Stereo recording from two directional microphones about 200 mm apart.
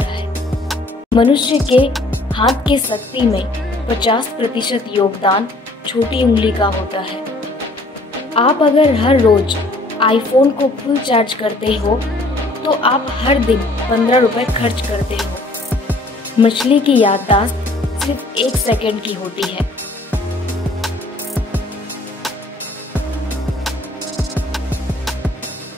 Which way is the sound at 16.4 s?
25° left (ahead or behind).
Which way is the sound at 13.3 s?
25° left (ahead or behind).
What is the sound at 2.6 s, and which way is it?
Speech, 25° left (ahead or behind).